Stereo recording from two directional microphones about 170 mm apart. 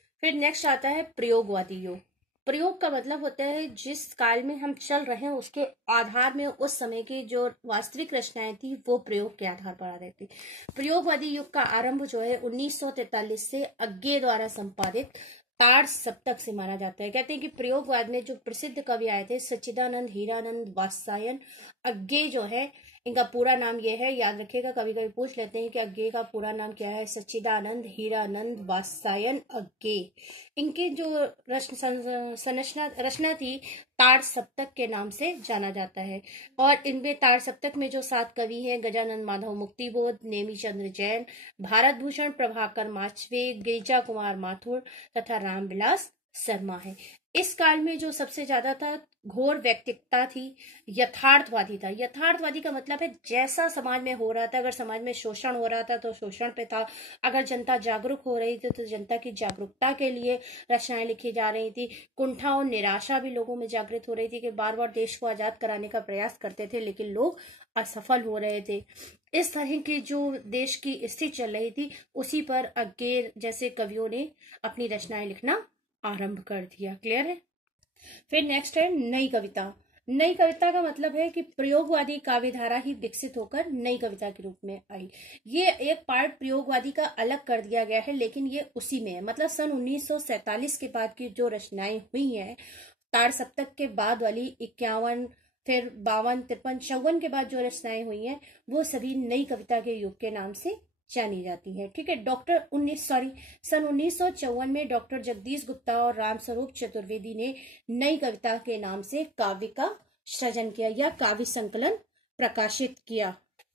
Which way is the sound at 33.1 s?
50° right (ahead or behind).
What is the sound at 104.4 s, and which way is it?
A woman's voice, 50° right (ahead or behind).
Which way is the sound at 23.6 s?
40° right (ahead or behind).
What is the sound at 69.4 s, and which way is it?
A woman's voice, 45° right (ahead or behind).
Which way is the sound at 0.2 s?
40° right (ahead or behind).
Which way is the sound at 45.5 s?
40° right (ahead or behind).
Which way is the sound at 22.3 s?
45° right (ahead or behind).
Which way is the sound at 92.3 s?
45° right (ahead or behind).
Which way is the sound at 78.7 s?
45° right (ahead or behind).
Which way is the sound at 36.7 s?
45° right (ahead or behind).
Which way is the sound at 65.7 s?
25° right (ahead or behind).